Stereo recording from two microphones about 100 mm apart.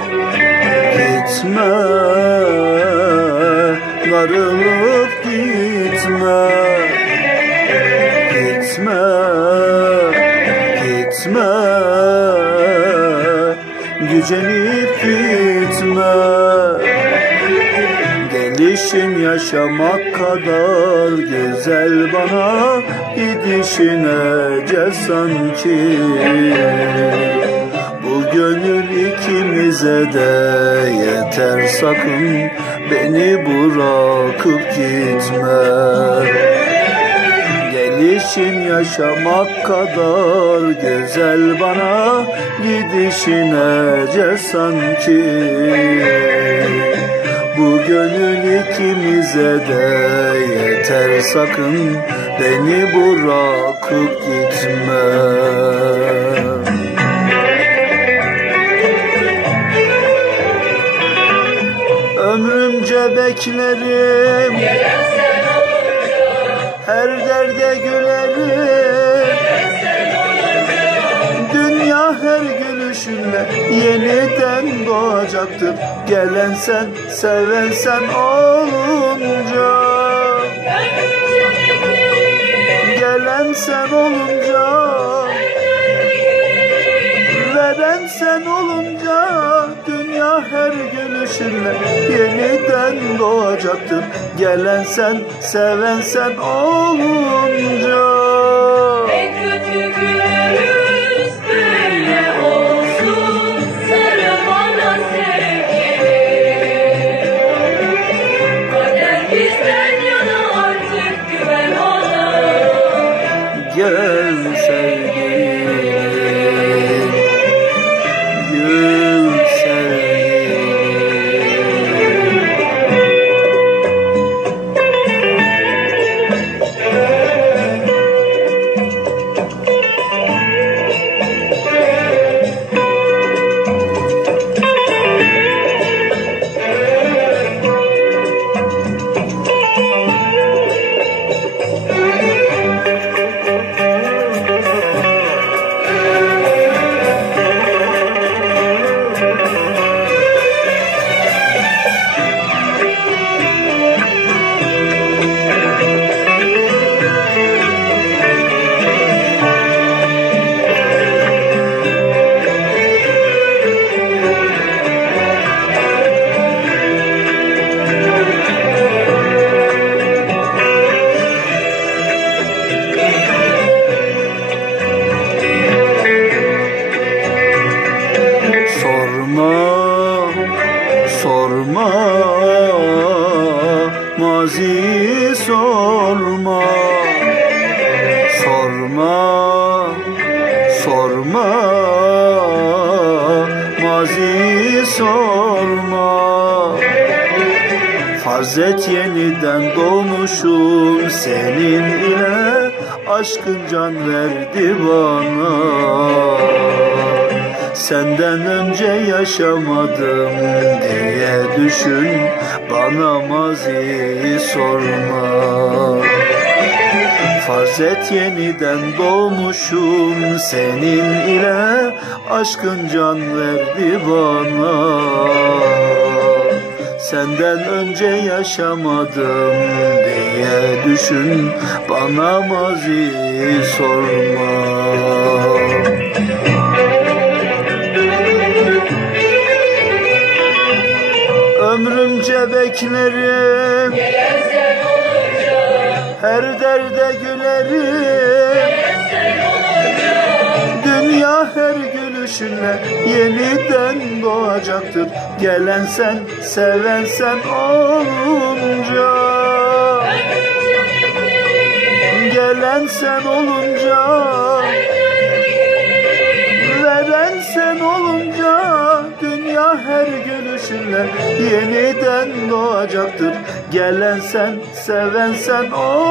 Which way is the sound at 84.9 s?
5° left (ahead or behind).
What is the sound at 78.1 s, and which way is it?
Music, 5° left (ahead or behind).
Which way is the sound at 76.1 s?
30° left (ahead or behind).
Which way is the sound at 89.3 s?
5° left (ahead or behind).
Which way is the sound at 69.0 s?
5° left (ahead or behind).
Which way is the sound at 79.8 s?
5° left (ahead or behind).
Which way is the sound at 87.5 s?
30° left (ahead or behind).